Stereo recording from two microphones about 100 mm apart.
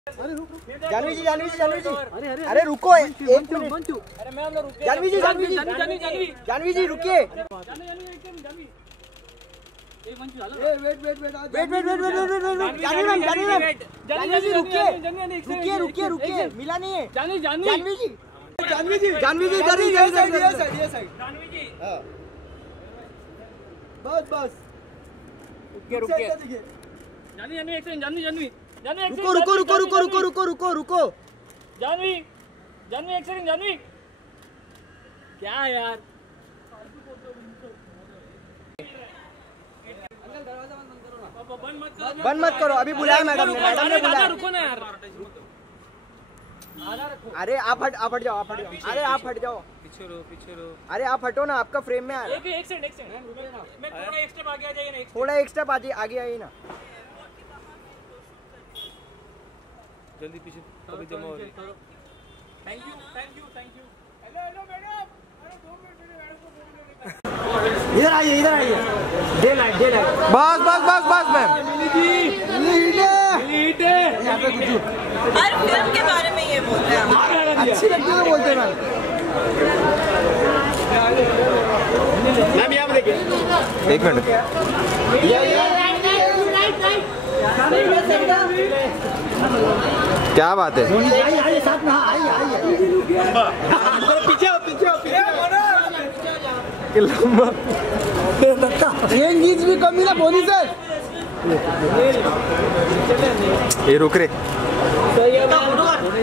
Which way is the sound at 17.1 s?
75° right (ahead or behind).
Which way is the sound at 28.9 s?
55° right (ahead or behind).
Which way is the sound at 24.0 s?
55° right (ahead or behind).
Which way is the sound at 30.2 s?
Centre (ahead or behind).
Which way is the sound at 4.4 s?
45° right (ahead or behind).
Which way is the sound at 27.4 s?
20° left (ahead or behind).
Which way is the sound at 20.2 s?
65° right (ahead or behind).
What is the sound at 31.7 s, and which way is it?
Speech, 90° right.